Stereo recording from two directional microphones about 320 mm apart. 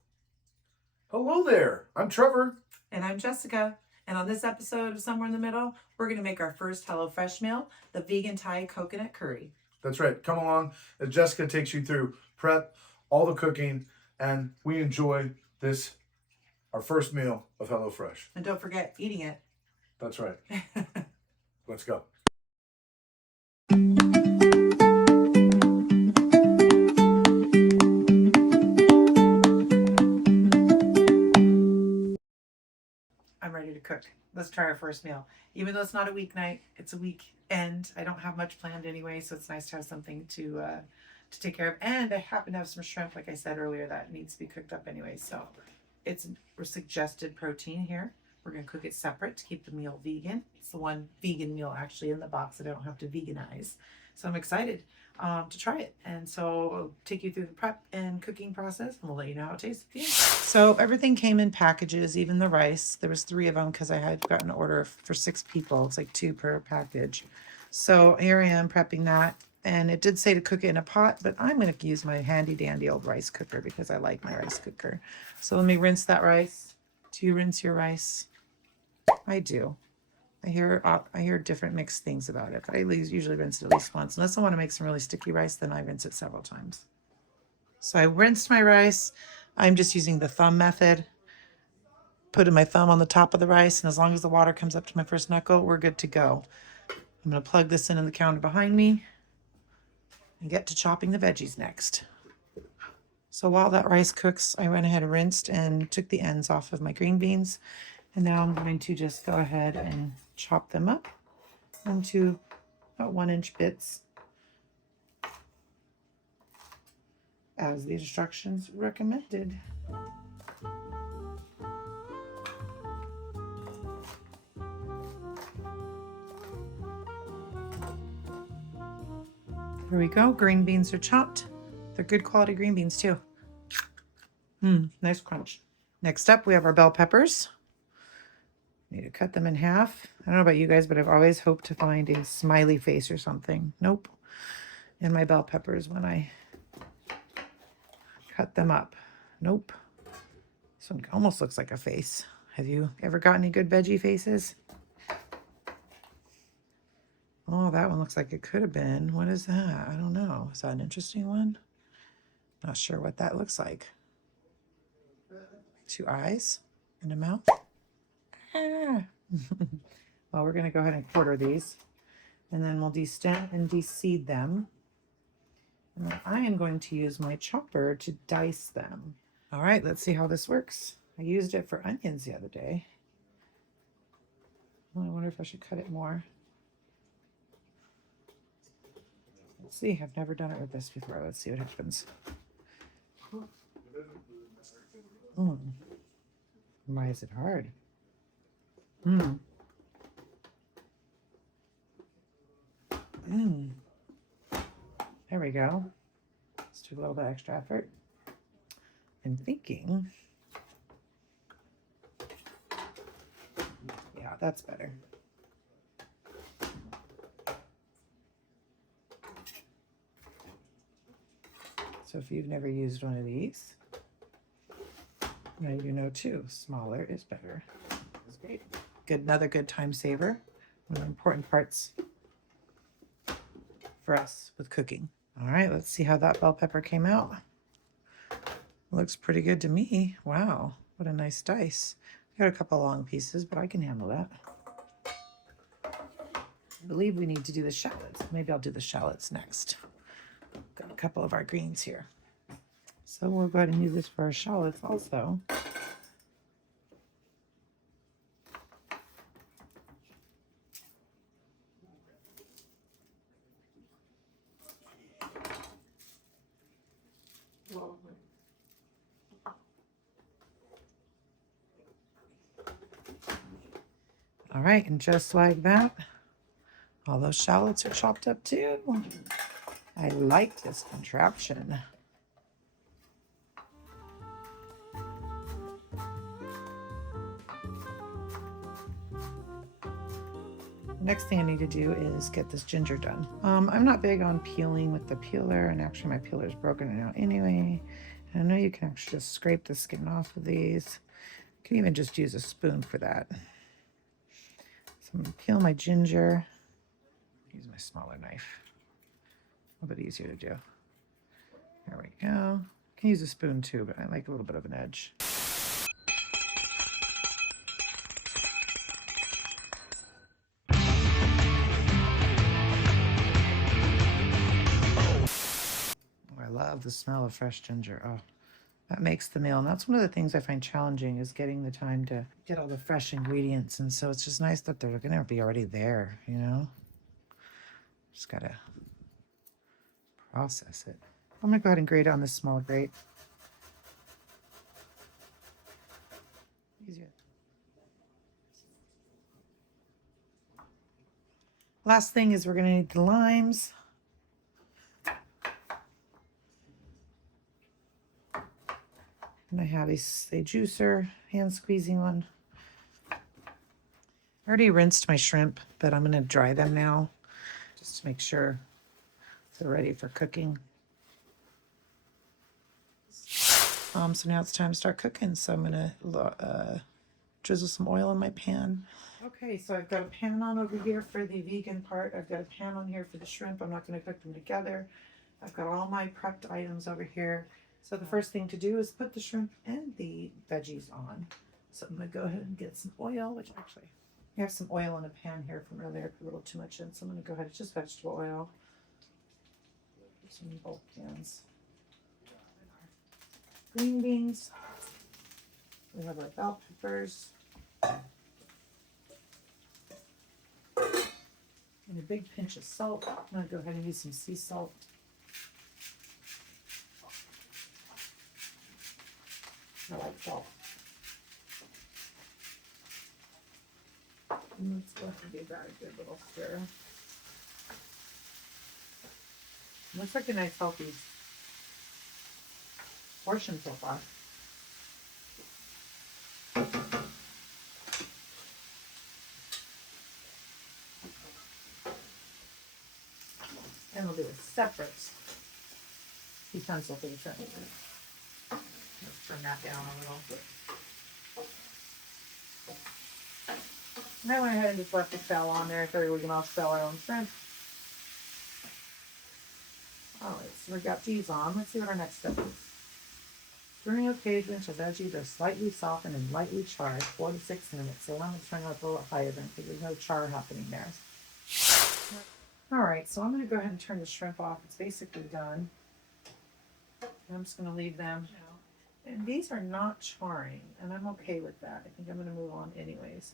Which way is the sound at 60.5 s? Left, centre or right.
Right.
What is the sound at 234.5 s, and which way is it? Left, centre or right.
Speech, right.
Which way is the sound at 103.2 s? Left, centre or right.
Right.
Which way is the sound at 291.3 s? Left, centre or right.
Right.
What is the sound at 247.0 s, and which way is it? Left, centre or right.
Speech, right.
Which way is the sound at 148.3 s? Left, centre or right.
Right.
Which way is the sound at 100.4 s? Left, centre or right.
Centre.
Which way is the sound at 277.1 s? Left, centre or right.
Right.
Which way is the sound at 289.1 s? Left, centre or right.
Centre.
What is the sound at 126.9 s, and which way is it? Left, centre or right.
Music, centre.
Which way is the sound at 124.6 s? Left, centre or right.
Centre.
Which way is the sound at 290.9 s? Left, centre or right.
Centre.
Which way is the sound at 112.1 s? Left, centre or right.
Right.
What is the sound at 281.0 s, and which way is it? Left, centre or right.
Speech, right.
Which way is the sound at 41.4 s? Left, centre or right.
Centre.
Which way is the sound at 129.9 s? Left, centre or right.
Right.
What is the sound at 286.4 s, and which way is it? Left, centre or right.
Music, centre.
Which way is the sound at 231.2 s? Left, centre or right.
Right.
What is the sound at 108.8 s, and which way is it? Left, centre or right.
Speech, right.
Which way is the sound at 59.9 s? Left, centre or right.
Centre.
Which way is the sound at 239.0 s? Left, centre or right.
Right.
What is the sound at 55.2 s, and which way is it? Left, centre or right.
Speech, centre.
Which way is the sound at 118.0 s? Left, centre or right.
Right.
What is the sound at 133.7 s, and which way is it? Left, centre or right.
Scissors, right.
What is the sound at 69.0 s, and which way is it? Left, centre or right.
Speech, right.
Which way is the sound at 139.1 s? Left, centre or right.
Right.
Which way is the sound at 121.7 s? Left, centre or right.
Centre.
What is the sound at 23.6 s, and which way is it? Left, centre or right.
Music, centre.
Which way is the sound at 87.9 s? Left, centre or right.
Right.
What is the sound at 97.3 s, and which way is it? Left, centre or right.
Speech, right.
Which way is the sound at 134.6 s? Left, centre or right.
Right.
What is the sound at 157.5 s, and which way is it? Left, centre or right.
Speech, right.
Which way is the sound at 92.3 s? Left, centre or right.
Right.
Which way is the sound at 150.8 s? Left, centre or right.
Right.